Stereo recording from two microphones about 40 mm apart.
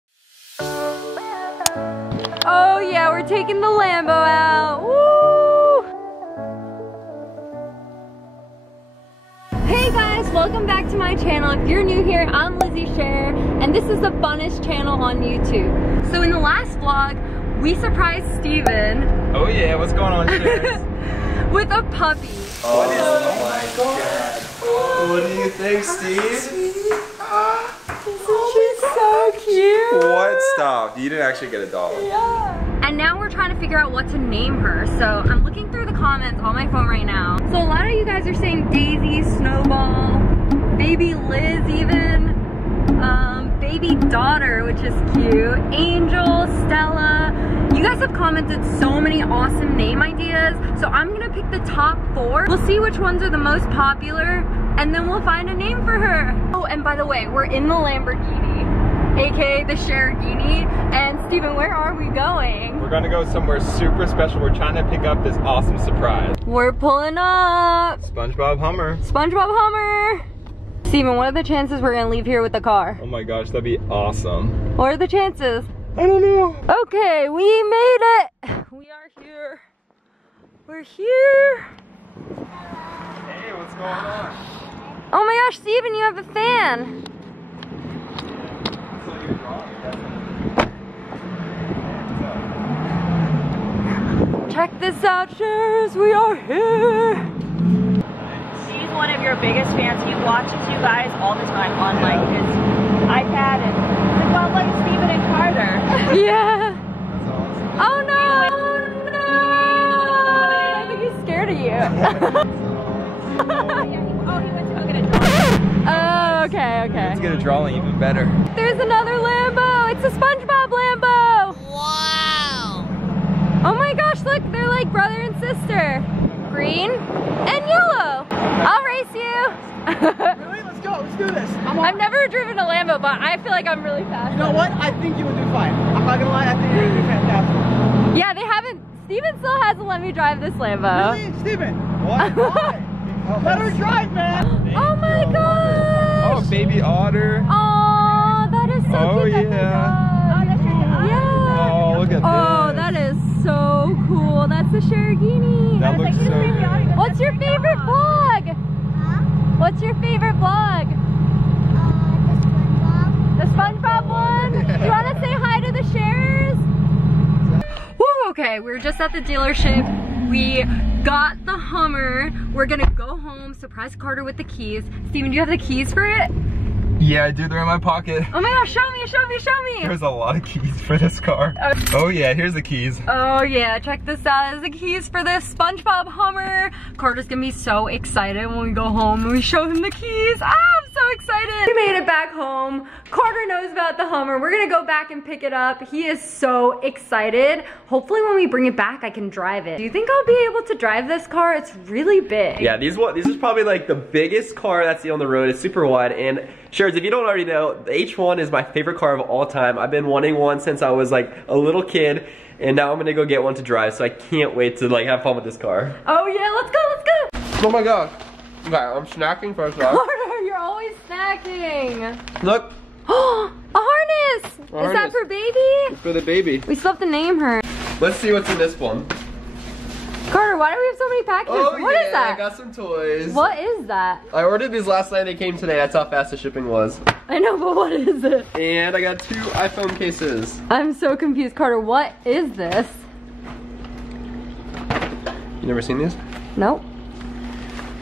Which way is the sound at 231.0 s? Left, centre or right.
Right.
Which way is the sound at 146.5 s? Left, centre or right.
Left.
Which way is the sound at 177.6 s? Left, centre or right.
Right.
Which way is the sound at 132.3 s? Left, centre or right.
Centre.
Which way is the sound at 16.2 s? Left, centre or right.
Left.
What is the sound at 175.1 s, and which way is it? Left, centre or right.
Speech, right.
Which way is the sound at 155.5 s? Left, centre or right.
Right.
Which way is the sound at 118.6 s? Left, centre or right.
Centre.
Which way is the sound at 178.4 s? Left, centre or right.
Left.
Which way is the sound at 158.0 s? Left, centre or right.
Centre.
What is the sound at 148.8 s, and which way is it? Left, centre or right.
Vehicle, left.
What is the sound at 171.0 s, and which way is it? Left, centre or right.
Speech, left.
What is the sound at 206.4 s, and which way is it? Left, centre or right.
A man's voice, centre.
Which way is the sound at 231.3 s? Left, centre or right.
Centre.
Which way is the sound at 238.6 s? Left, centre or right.
Left.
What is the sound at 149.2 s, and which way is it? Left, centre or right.
Speech, left.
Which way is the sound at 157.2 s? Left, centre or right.
Right.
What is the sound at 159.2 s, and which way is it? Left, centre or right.
Vehicle, right.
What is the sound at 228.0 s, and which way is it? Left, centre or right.
Speech, centre.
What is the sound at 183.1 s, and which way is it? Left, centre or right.
A woman's voice, left.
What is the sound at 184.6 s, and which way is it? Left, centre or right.
A woman's voice, left.